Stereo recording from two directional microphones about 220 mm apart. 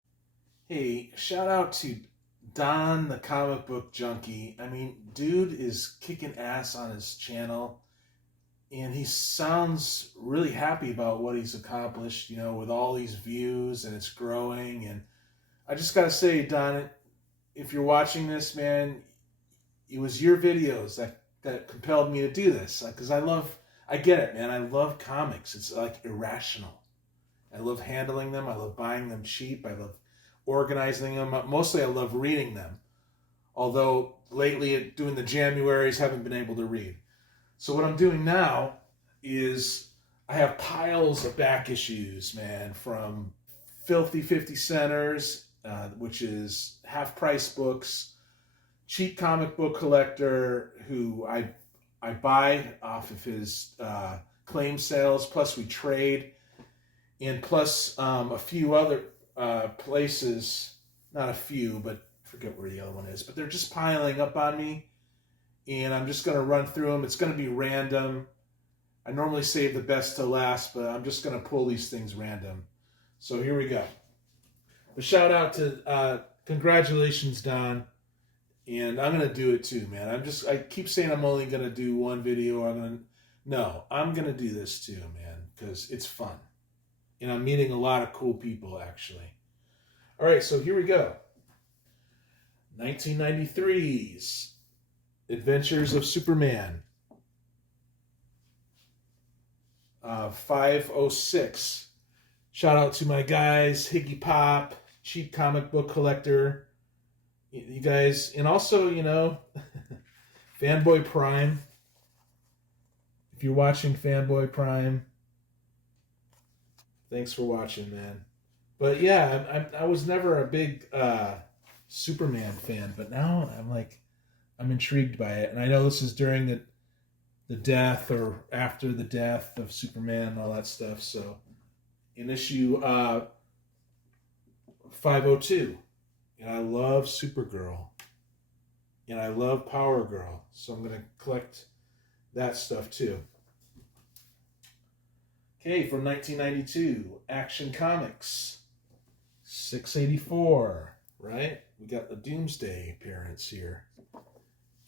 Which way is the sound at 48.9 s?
15° left (ahead or behind).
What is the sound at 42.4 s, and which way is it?
Speech, 15° left (ahead or behind).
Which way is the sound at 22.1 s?
15° left (ahead or behind).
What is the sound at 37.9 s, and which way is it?
Speech, 15° left (ahead or behind).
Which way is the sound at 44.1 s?
15° left (ahead or behind).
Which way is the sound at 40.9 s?
40° left (ahead or behind).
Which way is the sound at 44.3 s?
10° left (ahead or behind).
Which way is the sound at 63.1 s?
15° left (ahead or behind).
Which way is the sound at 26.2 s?
20° left (ahead or behind).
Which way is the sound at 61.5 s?
15° left (ahead or behind).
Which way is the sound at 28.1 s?
15° left (ahead or behind).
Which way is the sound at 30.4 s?
15° left (ahead or behind).